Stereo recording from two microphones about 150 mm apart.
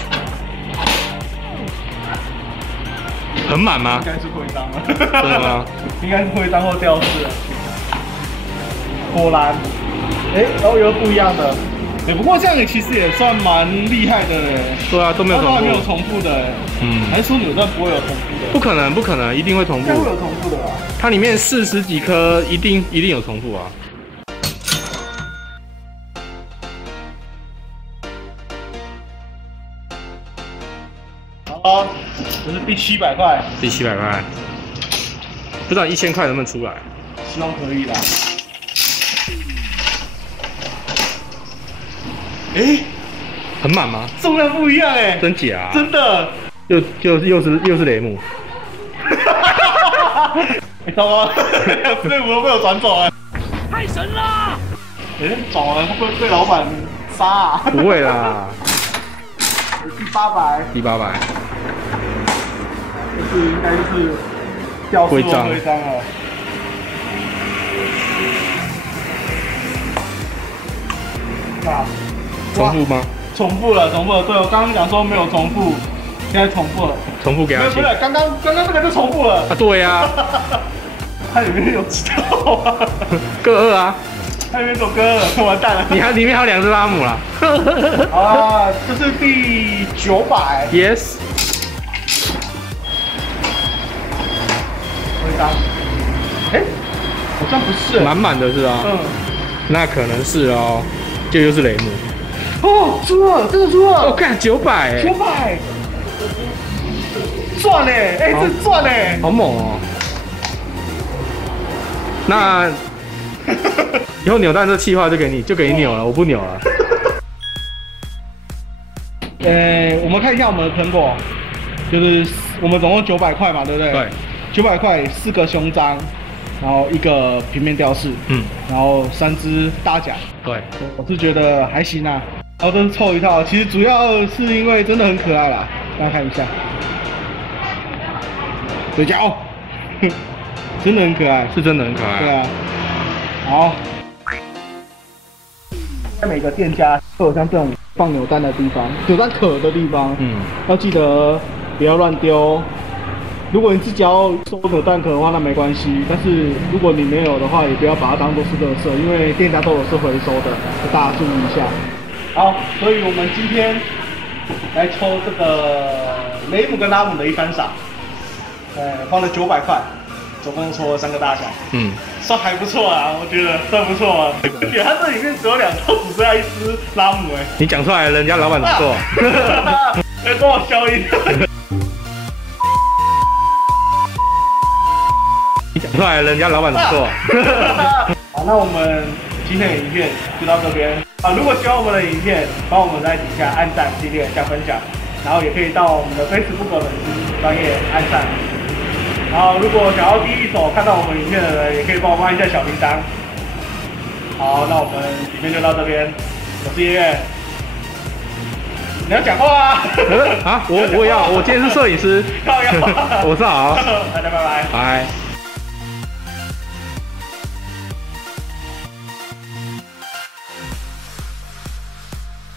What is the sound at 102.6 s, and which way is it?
Speech, 20° right (ahead or behind).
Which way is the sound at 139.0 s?
90° right.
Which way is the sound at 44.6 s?
20° right (ahead or behind).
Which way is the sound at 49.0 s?
20° right (ahead or behind).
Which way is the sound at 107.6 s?
10° right (ahead or behind).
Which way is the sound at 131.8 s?
80° right.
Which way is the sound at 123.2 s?
55° right (ahead or behind).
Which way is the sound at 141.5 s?
10° right (ahead or behind).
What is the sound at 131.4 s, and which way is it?
Speech, 50° right (ahead or behind).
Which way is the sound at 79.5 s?
10° right (ahead or behind).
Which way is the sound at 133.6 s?
90° right.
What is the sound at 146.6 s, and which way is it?
Speech, 15° left (ahead or behind).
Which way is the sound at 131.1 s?
75° right (ahead or behind).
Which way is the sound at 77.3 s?
Centre (ahead or behind).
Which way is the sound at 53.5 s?
Centre (ahead or behind).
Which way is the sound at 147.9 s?
40° left (ahead or behind).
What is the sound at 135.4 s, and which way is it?
Speech, 55° right (ahead or behind).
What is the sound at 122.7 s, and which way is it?
Speech, 90° right.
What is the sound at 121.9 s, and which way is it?
Speech, 80° right.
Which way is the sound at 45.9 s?
30° right (ahead or behind).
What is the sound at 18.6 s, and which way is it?
Speech, 15° right (ahead or behind).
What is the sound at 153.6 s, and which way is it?
Speech, 40° left (ahead or behind).